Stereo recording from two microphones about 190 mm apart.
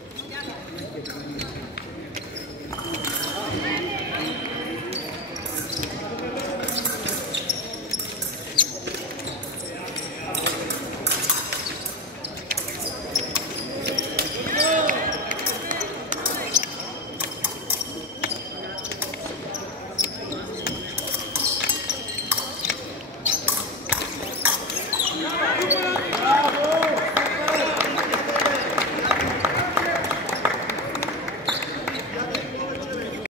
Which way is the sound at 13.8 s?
55° right (ahead or behind).